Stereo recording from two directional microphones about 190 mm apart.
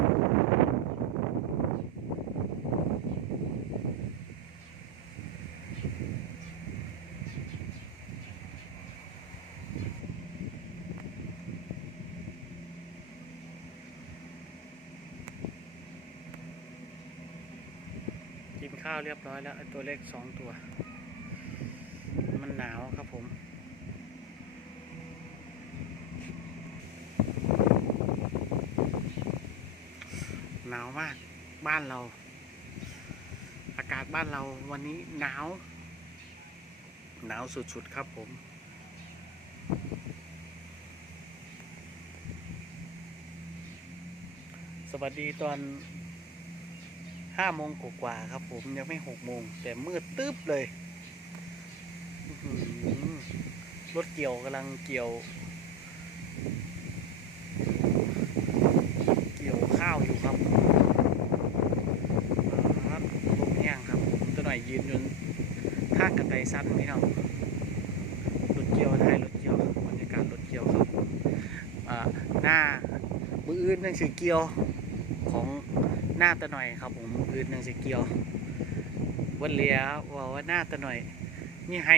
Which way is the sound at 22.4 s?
5° right (ahead or behind).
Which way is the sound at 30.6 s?
Centre (ahead or behind).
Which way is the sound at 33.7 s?
Centre (ahead or behind).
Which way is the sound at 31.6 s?
Centre (ahead or behind).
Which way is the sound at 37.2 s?
Centre (ahead or behind).